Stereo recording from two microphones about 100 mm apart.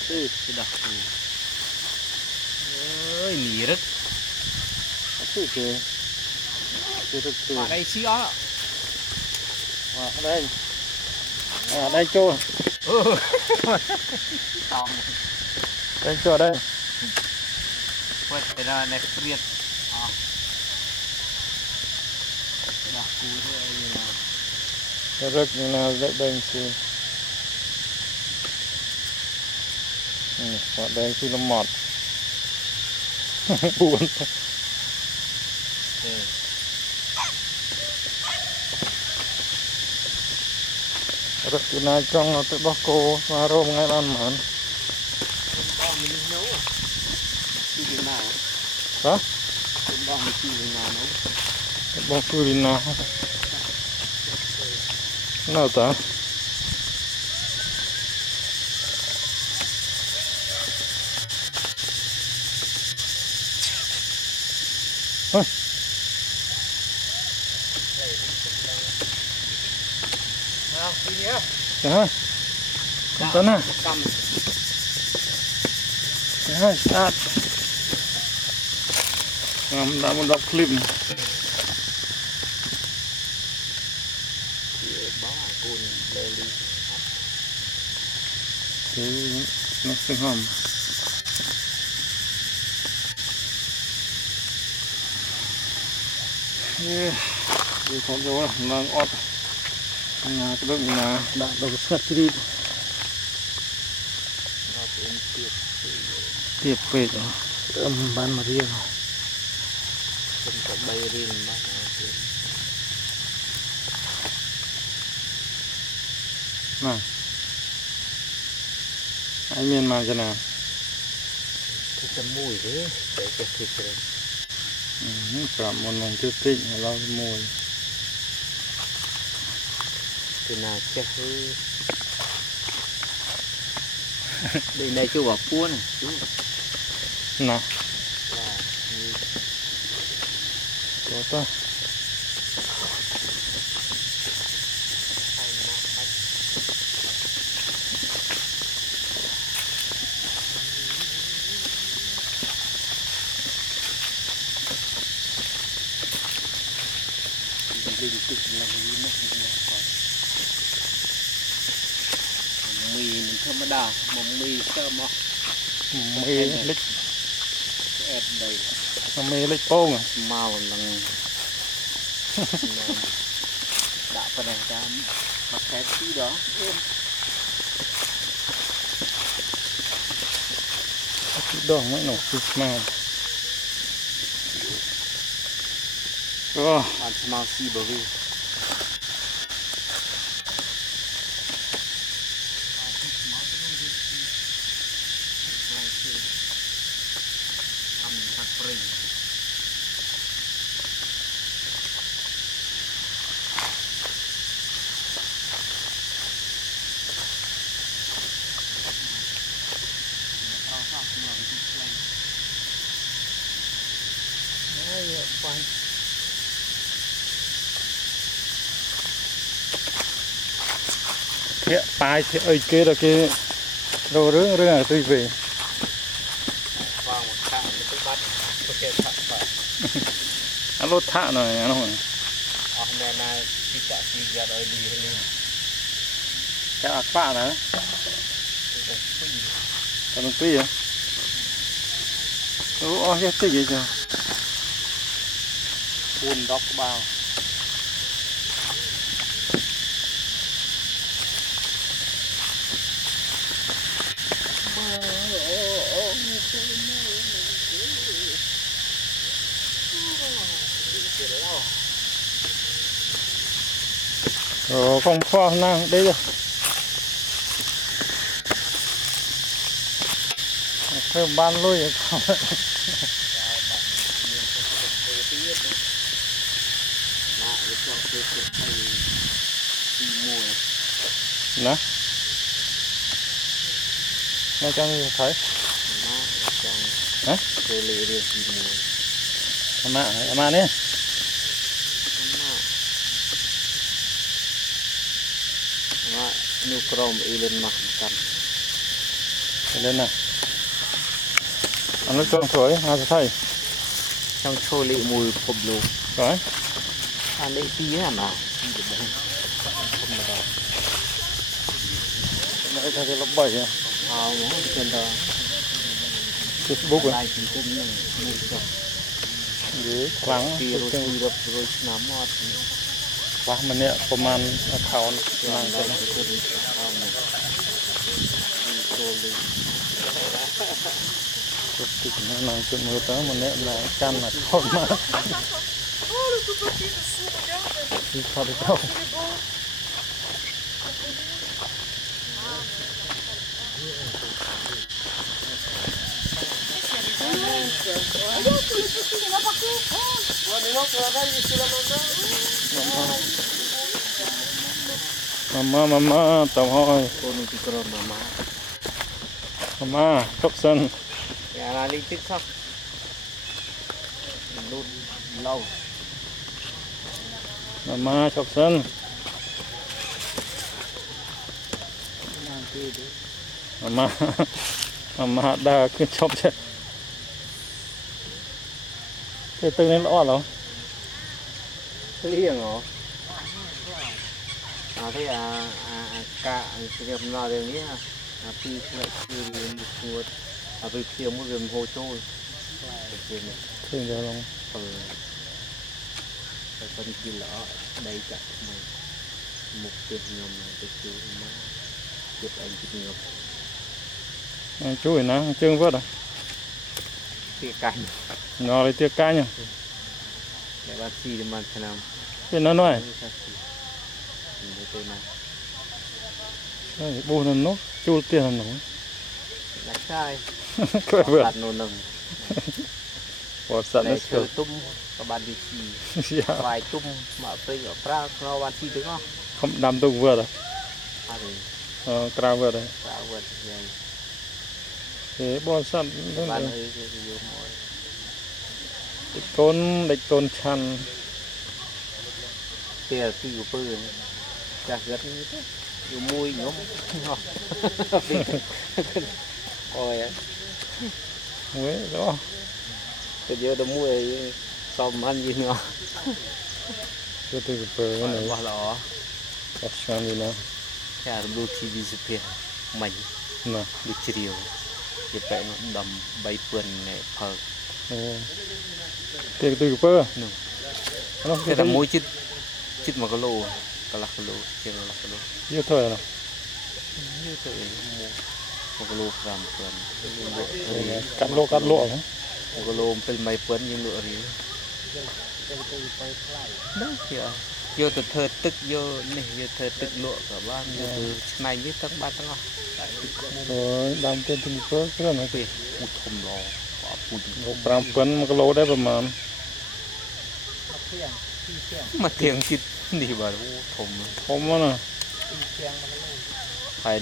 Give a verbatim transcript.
Eh, sudah. Ơi, mirip. Apa tu? Mirip tu. Pakai siapa? Wah, đây. À, đây cho. Ừ. Đây cho đây. Quét cái là này priệt. À. Sudah kuat. Rực nào dậy đây xí. Họ đây xí nó mọt. Buồn. Rực cái này trong nó tự bóc cô mà rôm ngay ăn món. Hả? Bông Purina nào ta? Hả? Hả? Không nè. Hả? Start. Ngam đã một đọc clip. Thế nó sẽ hòm. Ê, đi con dấu là mang ọt. Nhà cái đống nhà đã đầu sát đi. Tiệp về đó. Âm bán mà riêng. Không có bay riêng bán mà riêng. Này. Ai miền mà cho nào? Cái chấm mùi thế, cái cái thịt rồi. Ừ, cả một lòng chưa tịnh lau mùi. Cái nào chắc cứ. Đây này chú bảo cua này, chú. Nào. Là như... Có ta. Linh tích là một mất mì mình thơm đà mồng mì sơ mọ mì lít ép đầy mì lít bông à màu lần đã phần này ta mặc cái tí đó cái đó mới nổ cực màu oh, bạn mau xì bờ vi. Fine. Thiện bài thì ơi kia là cái đồ rưỡng rưỡng là tôi về. Vào một thạng thì tôi bắt tôi kêu thạng phải. Nó lốt thạng rồi nó không? Hôm nay này thì chạy thì giờ đợi đi lên. Cái ạc bạ nữa. Cái đồng tí hả? Ủa cái tí gì chứ? Buồn đọc bao. Ồ, không khoa năng đây rồi. เพิ่มบ้านลุยเขานะมาจังthấy hả ama ama nè ama nu krom ilen mah kan ilen nè anh trong chuối à thấy trong chuối lị mùi phụp luôn rồi anh lấy tí hả nào cái cái lấp bể à à nó trên đó Facebook à dưới khoáng trên khoáng mình nèประมาณ account นั่งกันจุดติดนั่งจุดมือเต้ามันเนี่ยหลายกันหนักโคตรมากที่เขาไปเข้าmama mama tao hỏi mama mama khóc sân nhà là đi tích sắc luôn lâu mama khóc sân mama mama đã cứ chọc chết từ từ lên lõ rồi liền hả à thế à à cả cái việc nào đấy nhá à phi lại phi một chuột à phi phi một viên hồ trôi thương rồi không ừ cái con kia lõ đây chặt mà một cái nhom này cái chú má chụp anh chụp nhom chú này nó chương vớt à tia canh nó lấy tia canh nhá để bác sĩ đi mà thế nào bên nó nói bù nó nó chua tiền nó lạc sai bọt nó nồng bọt sẵn nó sờ tum và bàn đi xì vài tum mà bây giờ ra nó bàn xì được không không đâm tung vừa rồi ờ trao vừa rồi trao vừa thế bọt sẵn bàn hơi địch tôn địch tôn chăn tiền thì của bự chả rất nhiều mùi nhóm ngọt ôi á muối đó bây giờ được mùi xong ăn gì nữa cái từ bự cái này quá lỏ bắt sang đi nào chả được ti vi sụp here mạnh nè đi chiều cái bẹ nó đầm bay phượn này phở từ từ bự nó cái là muối chít chít mà cái lô cái là cái lô cái là cái lô như thôi nào như thôi một cái lô làm phượn cắt lô cắt lô không một cái lôเป็นไม้phượn như lụa gì đó kìa vô từ thơ tức vô này vô thơ tức lụa cả ba vô từ này với tất ba tất ngõ rồi đam tên từ phớ cái này kì một thùng lò một gram phượn một cái lô đấyประมาณมาเตียงจิตนี่บ่าธมธมวะน่ะ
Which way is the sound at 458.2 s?
30° left (ahead or behind).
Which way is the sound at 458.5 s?
40° left (ahead or behind).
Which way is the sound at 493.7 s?
15° left (ahead or behind).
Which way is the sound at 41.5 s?
5° left (ahead or behind).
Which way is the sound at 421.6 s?
10° right (ahead or behind).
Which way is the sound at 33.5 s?
5° left (ahead or behind).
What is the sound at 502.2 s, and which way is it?
Speech, 30° left (ahead or behind).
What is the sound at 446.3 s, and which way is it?
Speech, 35° left (ahead or behind).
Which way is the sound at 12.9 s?
45° left (ahead or behind).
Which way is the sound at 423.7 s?
5° left (ahead or behind).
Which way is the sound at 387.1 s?
10° right (ahead or behind).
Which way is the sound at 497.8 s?
10° left (ahead or behind).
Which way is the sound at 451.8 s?
5° left (ahead or behind).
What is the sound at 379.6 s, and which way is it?
Speech, centre (ahead or behind).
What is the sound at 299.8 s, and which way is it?
Speech, centre (ahead or behind).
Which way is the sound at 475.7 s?
10° left (ahead or behind).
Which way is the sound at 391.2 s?
15° right (ahead or behind).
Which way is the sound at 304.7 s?
40° left (ahead or behind).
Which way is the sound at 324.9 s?
25° left (ahead or behind).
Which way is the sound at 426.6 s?
10° right (ahead or behind).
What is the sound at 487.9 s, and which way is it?
Speech, 35° left (ahead or behind).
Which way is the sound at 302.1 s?
15° left (ahead or behind).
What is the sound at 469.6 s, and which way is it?
Speech, 5° left (ahead or behind).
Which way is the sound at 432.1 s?
10° left (ahead or behind).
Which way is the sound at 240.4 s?
5° left (ahead or behind).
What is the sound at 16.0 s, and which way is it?
Speech, 20° left (ahead or behind).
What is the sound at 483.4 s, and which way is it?
Speech, 35° left (ahead or behind).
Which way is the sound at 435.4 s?
10° left (ahead or behind).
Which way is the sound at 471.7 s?
30° left (ahead or behind).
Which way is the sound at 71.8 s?
5° left (ahead or behind).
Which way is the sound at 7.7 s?
45° left (ahead or behind).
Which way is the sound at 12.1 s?
Centre (ahead or behind).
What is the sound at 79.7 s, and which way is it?
Speech, 5° left (ahead or behind).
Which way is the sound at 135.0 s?
45° left (ahead or behind).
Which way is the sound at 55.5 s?
20° left (ahead or behind).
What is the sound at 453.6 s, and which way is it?
Speech, 60° left (ahead or behind).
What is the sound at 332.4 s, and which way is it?
Speech, centre (ahead or behind).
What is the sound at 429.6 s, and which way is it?
Speech, centre (ahead or behind).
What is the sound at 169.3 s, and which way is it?
Speech, centre (ahead or behind).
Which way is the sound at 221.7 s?
5° right (ahead or behind).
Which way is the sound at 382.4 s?
5° right (ahead or behind).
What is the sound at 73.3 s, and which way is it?
Speech, centre (ahead or behind).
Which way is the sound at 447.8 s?
45° left (ahead or behind).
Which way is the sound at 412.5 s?
5° left (ahead or behind).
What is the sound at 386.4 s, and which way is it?
Cricket, 15° right (ahead or behind).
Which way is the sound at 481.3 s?
15° left (ahead or behind).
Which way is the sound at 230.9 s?
10° left (ahead or behind).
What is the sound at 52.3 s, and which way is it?
Speech, 10° left (ahead or behind).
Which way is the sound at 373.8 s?
5° left (ahead or behind).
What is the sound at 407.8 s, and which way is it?
Cricket, 10° right (ahead or behind).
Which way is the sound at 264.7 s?
15° left (ahead or behind).